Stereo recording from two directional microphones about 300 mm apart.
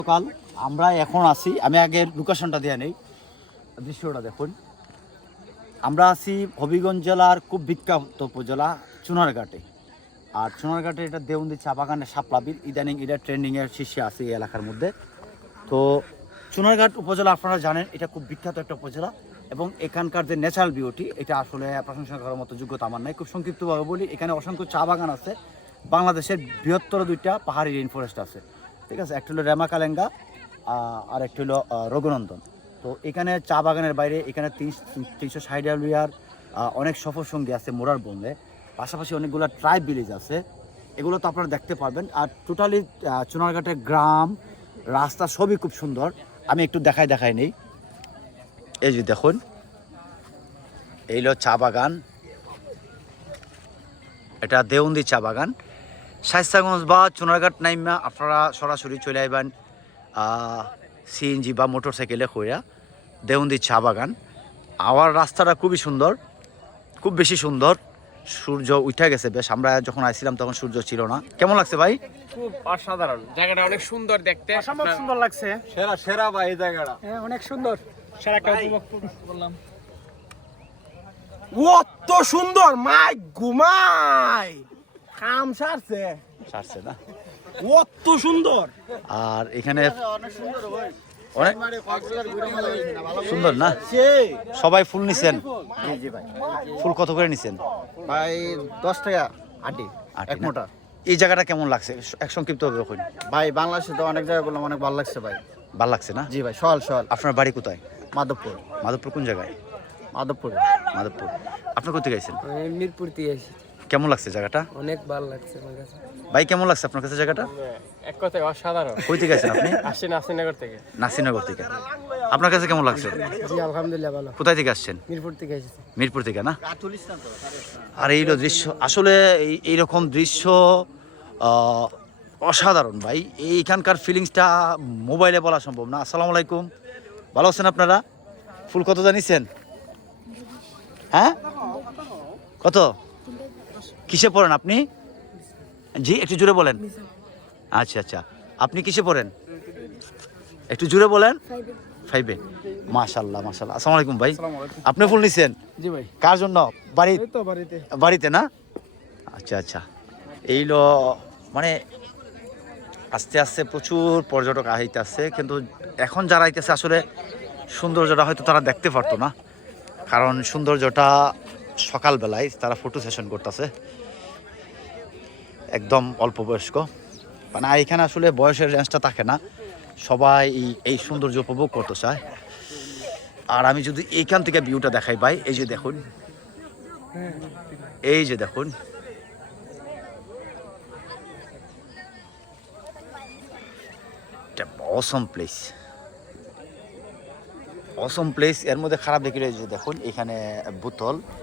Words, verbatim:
সকাল আমরা এখন আছি, আমি আগে লোকেশনটা দিয়ে নেই, দৃশ্যটা দেখুন। আমরা আছি হবিগঞ্জ জেলার খুব বিখ্যাত উপজেলা চুনারঘাটে। আর চুনারঘাটে এটা দেওবন্দি চা বাগানের সাপলাবির ইদানিং এটা ট্রেন্ডিংয়ের শীর্ষে আছে এই এলাকার মধ্যে। তো চুনারঘাট উপজেলা আপনারা জানেন এটা খুব বিখ্যাত একটা উপজেলা এবং এখানকার যে ন্যাচারাল বিউটি এটা আসলে প্রশংসা করার মতো যোগ্যতা আমার নাই। খুব সংক্ষিপ্তভাবে বলি, এখানে অসংখ্য চা বাগান আছে, বাংলাদেশের বৃহত্তর দুইটা পাহাড়ি রেইন ফরেস্ট আছে, ঠিক আছে। একটা হলো রেমাকালেঙ্গা আর একটা হলো রঘুনন্দন। তো এখানে চা বাগানের বাইরে এখানে তিনশো ষাট এরিয়ার অনেক সফর সঙ্গী আছে মোরার বন্ধে, পাশাপাশি অনেকগুলো ট্রাইব ভিলেজ আছে, এগুলো তো আপনারা দেখতে পারবেন। আর টোটালি চুনারঘাটের গ্রাম রাস্তা সবই খুব সুন্দর, আমি একটু দেখাই দেখাই নেই। এই যে দেখুন, এই হলো চা বাগান, এটা দেওবন্দি চা বাগান। শায়েস্তাগঞ্জ বা চুনারঘাট নাইমা আপনারা সরাসরি চলে আইবেন সিএনজি বা মোটর সাইকেলে কইরা দেওবন্দি চা বাগান। আমার রাস্তাটা খুবই সুন্দর, খুব বেশি সুন্দর। সূর্য উঠে গেছে বেশ, আমরা যখন আইছিলাম তখন সূর্য ছিল না। কেমন লাগছে ভাই? খুব অসাধারণ, জায়গাটা অনেক সুন্দর দেখতে, অসম্ভব সুন্দর লাগছে। সেরা সেরা ভাই এই জায়গাটা, হ্যাঁ অনেক সুন্দর, সেরা একটা উপভোগ করলাম। কত সুন্দর, মাই ঘুমাই কাম সারছে সারছে না, কত সুন্দর। আর এখানে অনেক সুন্দর ভাই, অনেক সুন্দর না? সবাই ফুল নিছেন? জি ভাই। ফুল কত করে নিছেন ভাই? দশ টাকা আটি এক মোটা। এই জায়গাটা কেমন লাগছে এক সংক্ষিপ্ত ভাবে বলুন ভাই। বাংলাদেশে তো অনেক জায়গা বললাম, অনেক ভালো লাগছে ভাই। ভালো লাগছে না? জি ভাই। সল সল। আপনার বাড়ি কোথায়? মাধবপুর। মাধবপুর কোন জায়গায়? মাধবপুর। মাধবপুর। আপনি কোথায় গেছেন? মিরপুর থেকে এসেছি। কেমন লাগছে জায়গাটা? অনেক ভালো লাগছে আমার কাছে। ভাই কেমন লাগছে আপনার কাছে জায়গাটা? এক কথায় অসাধারণ। কই থেকে গেছেন আপনি? আসছি নাসিরনগর থেকে। নাসিরনগর থেকে। আপনার কাছে কেমন লাগছে? জি আলহামদুলিল্লাহ ভালো। কোথায় থেকে আসছেন? মিরপুর থেকে এসেছি। মিরপুর থেকে না? আর এই হলো দৃশ্য, আসলে এই রকম দৃশ্য অসাধারণ ভাই। এইখানকার ফিলিংসটা মোবাইলে বলা সম্ভব না। আসসালামু আলাইকুম, ভালো আছেন আপনারা? ফুল কত জানিছেন? হ্যাঁ কত? কিসে পড়েন আপনি? জি একটু জোরে বলেন। আচ্ছা আচ্ছা, আপনি কিসে পড়েন? একটু জোরে বলেন। ফাইভে। মাশাআল্লাহ মাশাআল্লাহ। আসসালামু আলাইকুম ভাই। আপনি ফুল নিছেন? জি ভাই। কার জন্য? বাড়ি বাড়িতে। বাড়িতে না? আচ্ছা আচ্ছা। এইলো মানে আস্তে আস্তে প্রচুর পর্যটক আইতে আসছে, কিন্তু এখন যারা আইতেছে আসলে সৌন্দর্যটা হয়তো তারা দেখতে পারতো না, কারণ সৌন্দর্যটা সকালবেলায় তারা ফটো সেশন করতেছে, একদম অল্প বয়স্ক। মানে এখানে আসলে বয়সের রেঞ্জটা থাকে না, সবাই এই সৌন্দর্য উপভোগ করতে চায়। আর আমি যদি এইখান থেকে ভিউটা দেখাই ভাই, এই যে দেখুন, এই যে দেখুন, অসম প্লেস, অসম প্লেস। এর মধ্যে খারাপ দেখলে যে দেখুন এখানে বোতল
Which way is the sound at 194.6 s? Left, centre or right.
Centre.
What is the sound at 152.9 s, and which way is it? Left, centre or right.
Speech, centre.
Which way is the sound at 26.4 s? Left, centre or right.
Left.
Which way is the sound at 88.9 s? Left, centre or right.
Centre.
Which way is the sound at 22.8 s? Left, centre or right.
Centre.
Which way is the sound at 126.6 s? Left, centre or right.
Centre.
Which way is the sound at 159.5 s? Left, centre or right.
Centre.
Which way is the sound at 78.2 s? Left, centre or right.
Left.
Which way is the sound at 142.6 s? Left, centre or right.
Centre.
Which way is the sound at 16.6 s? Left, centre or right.
Left.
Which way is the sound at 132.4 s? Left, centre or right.
Centre.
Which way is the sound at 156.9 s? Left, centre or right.
Centre.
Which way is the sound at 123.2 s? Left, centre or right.
Centre.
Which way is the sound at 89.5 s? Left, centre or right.
Centre.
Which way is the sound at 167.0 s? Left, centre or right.
Left.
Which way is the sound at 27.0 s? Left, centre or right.
Centre.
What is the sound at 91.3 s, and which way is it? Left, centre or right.
A man's voice, centre.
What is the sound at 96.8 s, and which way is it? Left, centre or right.
A man's voice, centre.